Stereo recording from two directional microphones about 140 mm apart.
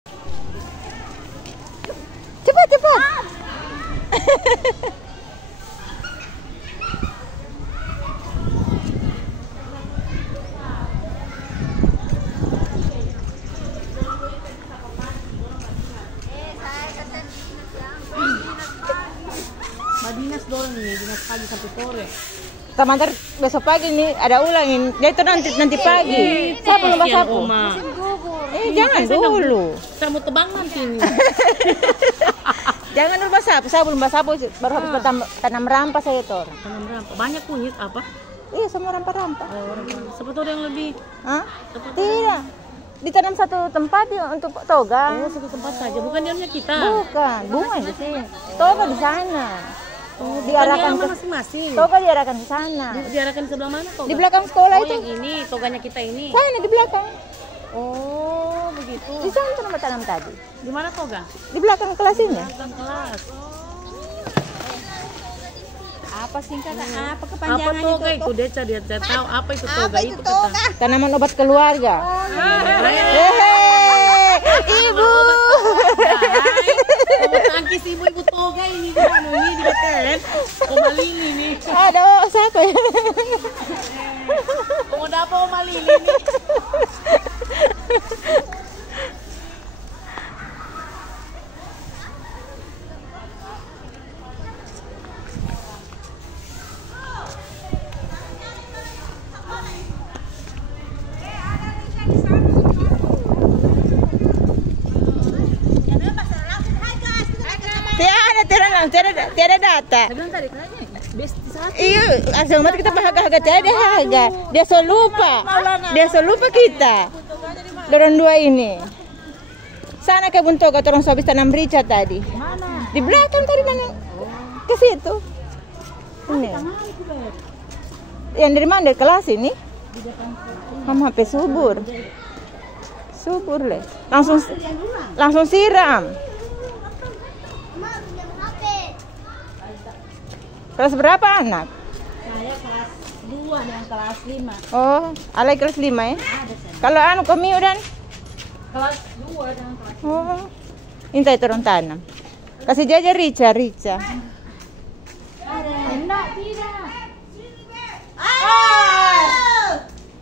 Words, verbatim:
Cepat, cepat. Madinas doang nih, dinas pagi sampai sore. Tamantar besok pagi nih ada ulangin. Ya itu nanti nanti pagi. Saya belum bahas apa. Eh jangan dulu. Saya mau tebang nanti. Jangan dulu bahas apa. Saya belum bahas apa. Baru habis ah. tanam rampas saya tuh. Tanam rampas. Banyak kunyit apa? Iya semua rampas-rampas. Oh, sebetulnya yang lebih. Hah? Tidak. Ditanam satu tempat ya untuk toga. Oh satu tempat saja. Bukan diamnya kita. Bukan. Bunga di sini. Toga di sana. Oh, diarahkan ke masing-masing. Toga diarahkan ke sana. Di, diarahkan sebelah mana toga? Di belakang sekolah oh, itu. Yang ini, toganya kita ini. Sana di belakang. Oh, begitu. Di sana tanam tanam tadi. Di mana toga? Di belakang kelas ini. Di belakang kelas. Apa singkatan? Hmm. Apa kepanjangan apa toga itu? Itu Deca dia tidak tahu apa itu toga apa itu. itu toga? Tanaman obat keluarga. Oh, hehehe. Ibu. Tangkis ibu-ibu toga ini kan ini di beten. Oma Lili nih. Aduh, siapa ya? Mau dapat Oma Lili nih. Tiada tiada data. Saya bilang tadi tanya. Iya, asal kita harga-harga tiada harga. Dia selalu lupa. Dia selalu lupa kita. Dorong dua ini. Sana kebun toga orang habis tanam rica tadi. Mana? Di belakang tadi mana? Ke situ. Ini. Yang dari mana? Dari kelas ini? Kamu H P subur. Subur le. Langsung langsung siram. Kelas berapa anak? Saya kelas dua dan kelas lima. Oh, Alay kelas lima ya? Ada saya. Kalau anu kami udah kelas dua dan kelas lima. Oh. Intai turun tanam. Kasih jajar rica, rica. Ada. Enggak, tidak.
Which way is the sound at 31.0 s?
80° left.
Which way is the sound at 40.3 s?
5° left (ahead or behind).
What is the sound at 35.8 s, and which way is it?
Speech, 30° left (ahead or behind).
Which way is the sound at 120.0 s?
40° left (ahead or behind).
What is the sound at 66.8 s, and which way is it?
Speech, 5° right (ahead or behind).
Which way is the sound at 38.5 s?
25° left (ahead or behind).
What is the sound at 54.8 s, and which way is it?
Speech, 5° right (ahead or behind).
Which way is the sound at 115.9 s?
60° left (ahead or behind).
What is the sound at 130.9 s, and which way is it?
Speech, 35° left (ahead or behind).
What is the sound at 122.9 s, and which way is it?
A woman's voice, 35° left (ahead or behind).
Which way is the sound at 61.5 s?
20° left (ahead or behind).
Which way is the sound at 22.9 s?
35° left (ahead or behind).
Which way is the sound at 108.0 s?
55° left (ahead or behind).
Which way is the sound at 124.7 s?
15° left (ahead or behind).